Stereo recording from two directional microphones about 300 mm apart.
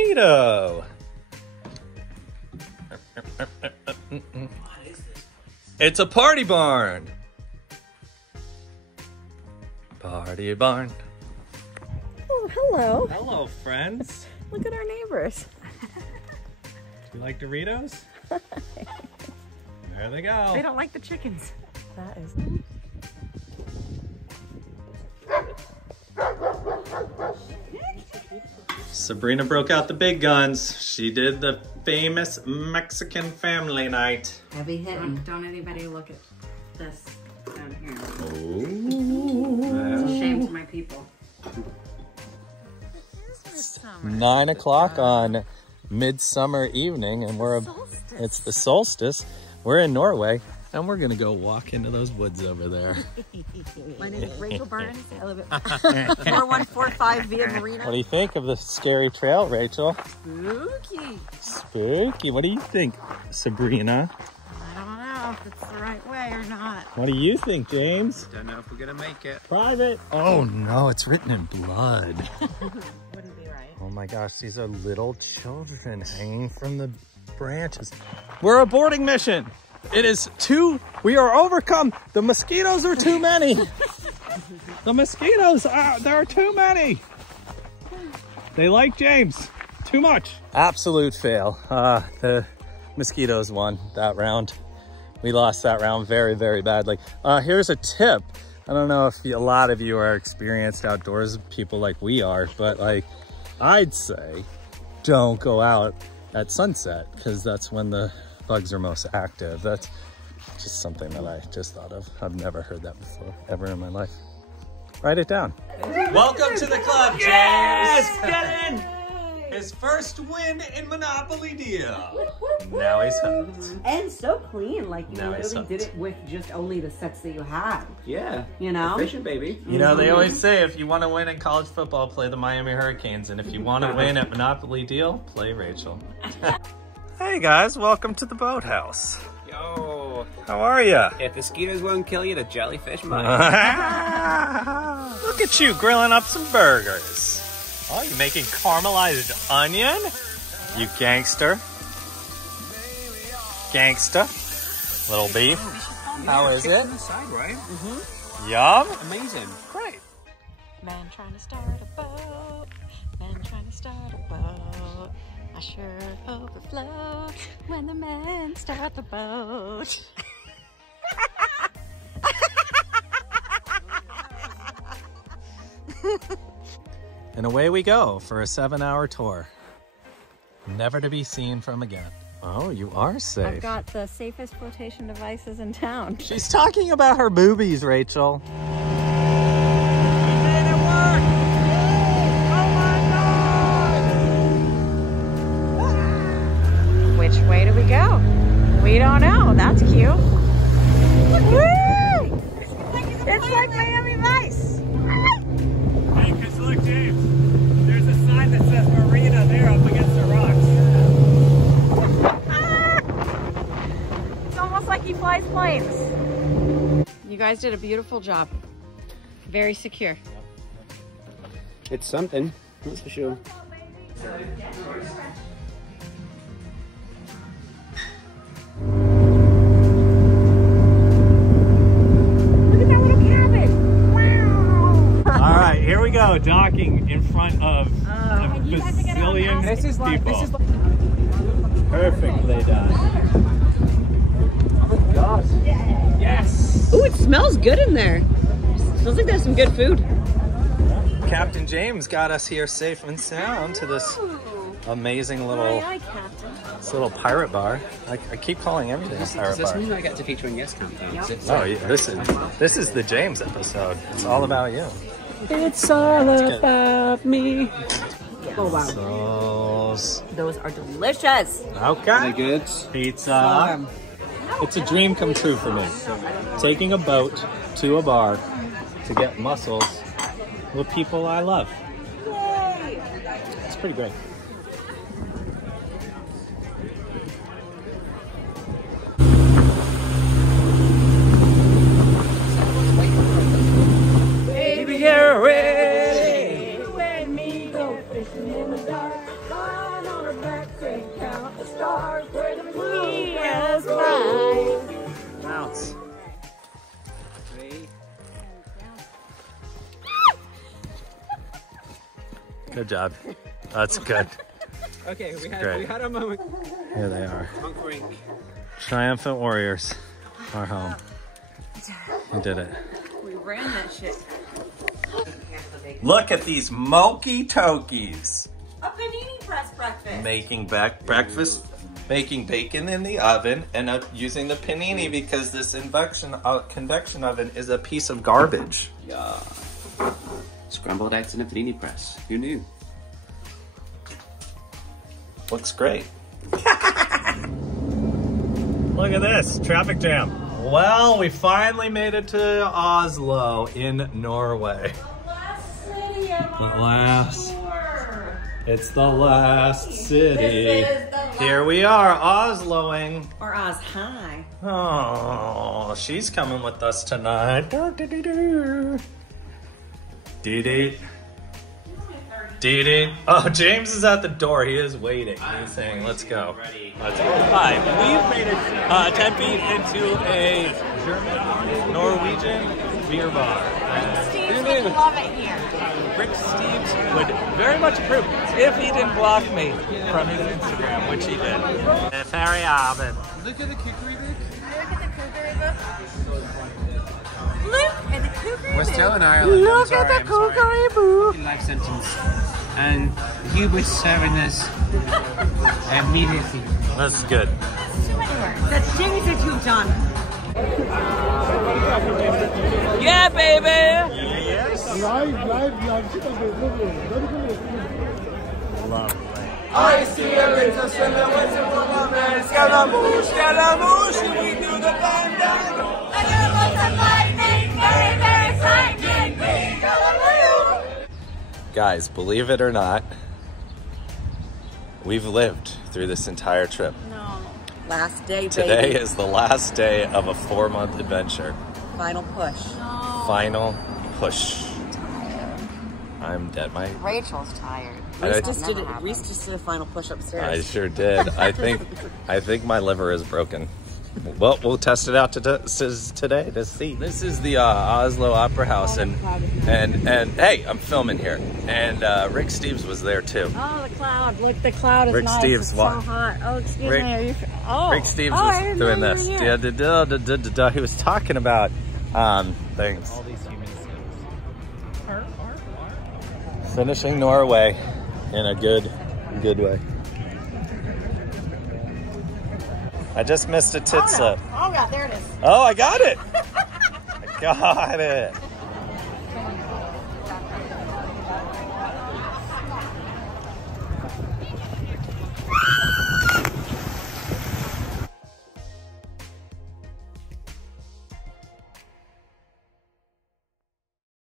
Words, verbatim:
What is this? It's a party barn. Party barn. Oh, hello. Hello, friends. Look at our neighbors. You like Doritos? There they go. They don't like the chickens. That is. Sabrina broke out the big guns. She did the famous Mexican family night. Heavy hitting. Don't, don't anybody look at this down here. Oh. It's a shame to my people. Nine o'clock on midsummer evening, and we're a, it's the solstice. We're in Norway, and we're gonna go walk into those woods over there. My name is Rachel Burns. I live at four one four five Via Marina. What do you think of the scary trail, Rachel? Spooky. Spooky. What do you think, Sabrina? I don't know if it's the right way or not. What do you think, James? Don't know if we're gonna make it. Private. Oh no, it's written in blood. Wouldn't be right. Oh my gosh, these are little children hanging from the branches. We're a boarding mission. It is too, we are overcome. The mosquitoes are too many. The mosquitoes, are, there are too many. They like James too much. Absolute fail. Uh, the mosquitoes won that round. We lost that round very, very badly. Uh, here's a tip. I don't know if a lot of you are experienced outdoors people like we are, but like I'd say don't go out at sunset because that's when the bugs are most active. That's just something that I just thought of. I've never heard that before, ever in my life. Write it down. Welcome to the club, James. Yes, get in. His first win in Monopoly Deal. Now he's hooked. And so clean, like you now really did it with just only the sets that you had. Yeah. You know? Efficient, baby. You know, they always say if you want to win in college football, play the Miami Hurricanes. And if you want to win at Monopoly Deal, play Rachel. Hey guys, welcome to the boathouse. Yo. How are ya? If the mosquitoes won't kill you, the jellyfish might. Look at you grilling up some burgers. Oh, you making caramelized onion? You gangster. Gangsta. Little beef. Oh, How yeah, is it? On the side, right? Mm-hmm. Yum. Amazing. Great. Man trying to start a boat. Man trying to start a boat. I sure hope it floats when the men start the boat. And away we go for a seven hour tour. Never to be seen from again. Oh, you are safe. I've got the safest flotation devices in town. She's talking about her boobies, Rachel. Which way do we go? We don't know. That's cute. Woo! It's like, it's like Miami Vice. Hey, because look, James, there's a sign that says Marina there up against the rocks. Ah! It's almost like he flies planes. You guys did a beautiful job. Very secure. It's something, that's for sure. Here we go, docking in front of uh, a bazillion this is like, people. This is like... Perfectly done. Oh my God. Yes. Ooh, it smells good in there. It smells like there's some good food. Captain James got us here safe and sound to this amazing little It's a little pirate bar. I, I keep calling everything a pirate bar. Does this mean I get to feature in Yes Countdown? Yeah. Oh, yeah, this is this is the James episode. It's all about you. It's all Let's about me. Yeah. Oh wow. Those. Those are delicious. Okay. Are they good? Pizza. Um, it's a dream come true for me. Taking a boat to a bar to get mussels with people I love. Yay. It's pretty great. Baby, get ready. You and me go fishing in the dark, lying on a back crate, count the stars where the moon is mine. Bounce. Three. Good job. That's good. Okay, we had, we had a moment. Here they are. Conquering. Triumphant warriors are home. We did it. We ran that shit. Look at these Moki Tokies. A panini press breakfast. Making back breakfast, making bacon in the oven, and uh, using the panini because this induction uh, convection oven is a piece of garbage. Yeah. Scrambled eggs in a panini press. Who knew? Looks great. Look at this, traffic jam. Well, we finally made it to Oslo in Norway. The last city of the last. Tour. It's the last city. The Here we are, Osloing. Or Oz High. Oh, she's coming with us tonight. Dee-dee. Dee-dee. Oh, James is at the door. He is waiting. He's saying, let's go. Let's go. Hi, we've made it uh, ten feet into a German, Norwegian beer bar. Steve would love it here. Rick Steves would very much approve if he didn't block me from his Instagram, which he did. Very often. Look at the kukri book. Look at the kukri book. Look at the kukri. We're still in Ireland. Look sorry, at the kukri book. Life sentence. And he was serving us immediately. That's good. That's too many words. That's Jamie said to John. Yeah, baby. Yes. Live, live, live. Love. I see a little silhouette of a man. Scaramouche, Scaramouche, we do the fandango. I got lots of lightning, very, very frightening. We go Guys, believe it or not, we've lived through this entire trip. No. Last day, Today baby. is the last day of a four-month adventure. Final push. No. Final push. I'm dead. My Rachel's tired. Reese just, did, Reese just did a final push upstairs. I sure did. I think I think my liver is broken. Well, we'll test it out to today to see. This is the uh, Oslo Opera House, and and and hey, I'm filming here, and uh, Rick Steves was there too. Oh, the cloud! Look, the cloud is Rick nice. Steves, it's so hot. Oh, excuse Rick, me. Are you? Oh, Rick Steves oh, was doing this. Da, da, da, da, da, da. He was talking about um, things. All these human skills. Finishing Norway in a good, good way. I just missed a tit oh, slip. No. Oh, yeah, there it is. Oh, I got it. I got it.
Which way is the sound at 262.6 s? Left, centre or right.
Centre.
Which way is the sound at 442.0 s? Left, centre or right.
Centre.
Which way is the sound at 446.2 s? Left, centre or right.
Centre.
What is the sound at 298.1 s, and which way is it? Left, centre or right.
Music, centre.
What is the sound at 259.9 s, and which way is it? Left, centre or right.
Speech, left.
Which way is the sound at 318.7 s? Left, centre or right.
Centre.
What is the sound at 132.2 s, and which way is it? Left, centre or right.
A man's voice, centre.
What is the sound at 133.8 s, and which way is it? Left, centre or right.
A man's voice, centre.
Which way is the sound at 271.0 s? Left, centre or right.
Centre.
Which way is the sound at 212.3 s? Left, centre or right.
Centre.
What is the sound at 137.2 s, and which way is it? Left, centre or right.
Music, centre.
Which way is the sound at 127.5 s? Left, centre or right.
Centre.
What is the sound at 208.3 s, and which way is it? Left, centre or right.
Vehicle, centre.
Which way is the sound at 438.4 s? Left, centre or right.
Centre.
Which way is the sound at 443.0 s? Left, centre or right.
Centre.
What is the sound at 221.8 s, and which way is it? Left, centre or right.
Speech, centre.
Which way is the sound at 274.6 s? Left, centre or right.
Centre.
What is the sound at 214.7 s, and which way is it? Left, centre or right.
Vehicle, centre.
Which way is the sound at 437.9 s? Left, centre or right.
Centre.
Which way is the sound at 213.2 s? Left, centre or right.
Centre.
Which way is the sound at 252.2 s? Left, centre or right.
Centre.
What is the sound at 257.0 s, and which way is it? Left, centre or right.
Speech, centre.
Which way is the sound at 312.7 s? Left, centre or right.
Centre.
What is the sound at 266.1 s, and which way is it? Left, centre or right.
Speech, left.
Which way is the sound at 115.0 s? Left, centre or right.
Centre.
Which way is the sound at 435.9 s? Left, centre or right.
Centre.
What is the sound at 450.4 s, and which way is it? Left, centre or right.
Speech, centre.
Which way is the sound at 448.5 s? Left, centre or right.
Centre.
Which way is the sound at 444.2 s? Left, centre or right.
Centre.